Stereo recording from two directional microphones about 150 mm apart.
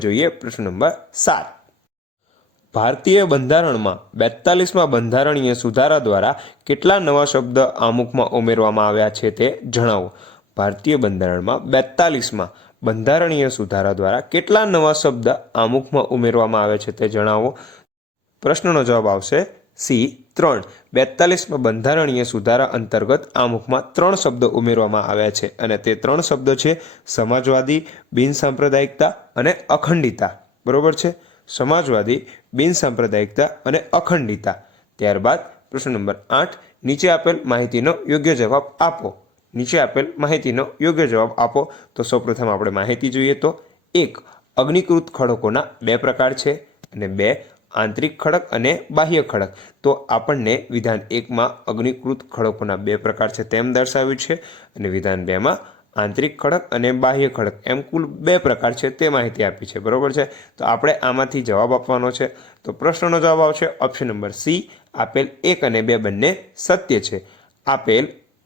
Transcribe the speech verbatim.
જોઈએ પ્રશ્ન નંબર સાત. ભારતીય બંધારણમાં બેતાલીસમાં બંધારણીય સુધારા દ્વારા કેટલા નવા શબ્દ આમુખમાં ઉમેરવામાં આવ્યા છે તે જણાવો. ભારતીય બંધારણમાં બેતાલીસમાં બંધારણીય સુધારા દ્વારા કેટલા નવા શબ્દ આમુખમાં ઉમેરવામાં આવે છે તે જણાવો. પ્રશ્નનો જવાબ આવશે સી ત્રણ. બેતાલીસમાં બંધારણીય સુધારા અંતર્ગત આમુખમાં ત્રણ શબ્દો ઉમેરવામાં આવ્યા છે અને તે ત્રણ શબ્દો છે સમાજવાદી, બિનસાંપ્રદાયિકતા અને અખંડિતા. બરોબર છે, સમાજવાદી, બિનસાંપ્રદાયિકતા અને અખંડિતા. ત્યારબાદ પ્રશ્ન નંબર આઠ. નીચે આપેલ માહિતીનો યોગ્ય જવાબ આપો. નીચે આપેલ માહિતીનો યોગ્ય જવાબ આપો. તો સૌપ્રથમ આપણે માહિતી જોઈએ તો એક, અગ્નિકૃત ખડકોના બે પ્રકાર છે અને બે, આંતરિક ખડક અને બાહ્ય ખડક. તો આપણને વિધાન એકમાં અગ્નિકૃત ખડકોના બે પ્રકાર છે તેમ દર્શાવ્યું છે અને વિધાન બેમાં આંતરિક ખડક અને બાહ્ય ખડક એમ કુલ બે પ્રકાર છે તે માહિતી આપી છે. બરોબર છે, તો આપણે આમાંથી જવાબ આપવાનો છે. તો પ્રશ્નનો જવાબ આવશે ઓપ્શન નંબર સી. આપેલ એક અને બે બંને સત્ય છે. આપેલ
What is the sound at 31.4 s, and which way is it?
Speech, 30° left (ahead or behind).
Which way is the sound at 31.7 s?
40° left (ahead or behind).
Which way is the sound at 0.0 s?
30° left (ahead or behind).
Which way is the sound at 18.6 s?
15° left (ahead or behind).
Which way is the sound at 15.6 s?
15° left (ahead or behind).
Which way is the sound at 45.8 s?
35° left (ahead or behind).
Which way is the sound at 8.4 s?
30° left (ahead or behind).